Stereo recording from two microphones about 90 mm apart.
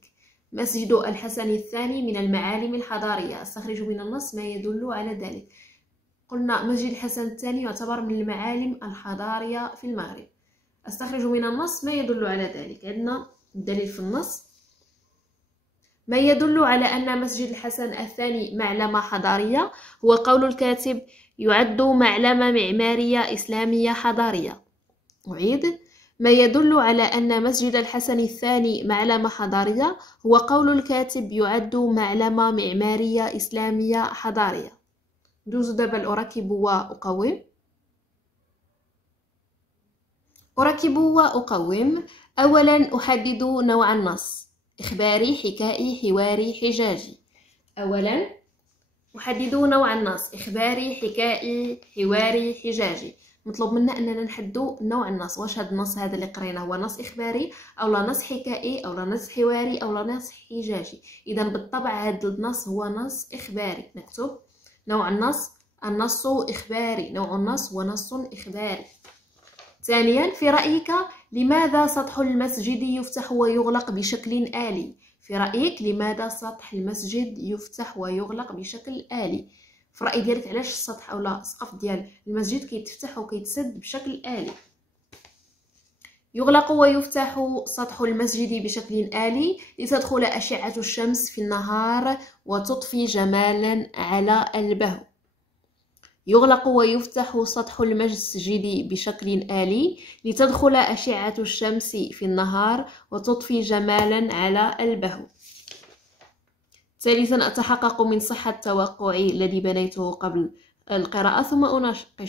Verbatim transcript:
مسجد الحسن الثاني من المعالم الحضارية، استخرج من النص ما يدل على ذلك. قلنا مسجد الحسن الثاني يعتبر من المعالم الحضارية في المغرب، استخرج من النص ما يدل على ذلك. عندنا الدليل في النص: ما يدل على أن مسجد الحسن الثاني معلمة حضارية هو قول الكاتب: يعد معلمة معمارية إسلامية حضارية. أعيد: ما يدل على أن مسجد الحسن الثاني معلمة حضارية هو قول الكاتب: يعد معلمة معمارية إسلامية حضارية. ندوز دابا أركب وأقوم. أركب وأقوم. أولا أحدد نوع النص: إخباري، حكائي، حواري، حجاجي. أولا أحدد نوع النص: إخباري، حكائي، حواري، حجاجي. مطلوب منا أننا نحددو نوع النص، واش هذا النص هذا اللي قريناه هو نص إخباري أو لا نص حكائي أو لا نص حواري أو لا نص حجاجي. إذا بالطبع هذا النص هو نص إخباري. نكتب نوع النص: النص إخباري. نوع النص هو نص إخباري. ثانيا، في رأيك لماذا سطح المسجد يفتح ويغلق بشكل آلي؟ في رأيك لماذا سطح المسجد يفتح ويغلق بشكل آلي؟ في رأي ديالك علاش السطح اولا السقف ديال المسجد كيتفتح وكيتسد بشكل آلي؟ يغلق ويفتح سطح المسجد بشكل آلي لتدخل أشعة الشمس في النهار وتضفي جمالا على البهو. يغلق ويفتح سطح المسجد بشكل آلي لتدخل أشعة الشمس في النهار وتضفي جمالا على البهو. ثالثا، أتحقق من صحة توقعي الذي بنيته قبل القراءة ثم أناقش.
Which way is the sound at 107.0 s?
65° left (ahead or behind).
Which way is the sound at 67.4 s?
30° left (ahead or behind).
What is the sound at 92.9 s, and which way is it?
A woman's voice, 70° left (ahead or behind).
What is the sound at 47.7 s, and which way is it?
Speech, 90° left.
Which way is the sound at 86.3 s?
20° left (ahead or behind).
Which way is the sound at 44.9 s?
70° left (ahead or behind).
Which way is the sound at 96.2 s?
80° left.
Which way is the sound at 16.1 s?
35° left (ahead or behind).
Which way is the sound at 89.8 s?
30° left (ahead or behind).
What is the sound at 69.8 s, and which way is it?
A woman's voice, 25° left (ahead or behind).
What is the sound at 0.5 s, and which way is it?
A woman's voice, 25° left (ahead or behind).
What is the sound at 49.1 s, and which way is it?
A woman's voice, 20° left (ahead or behind).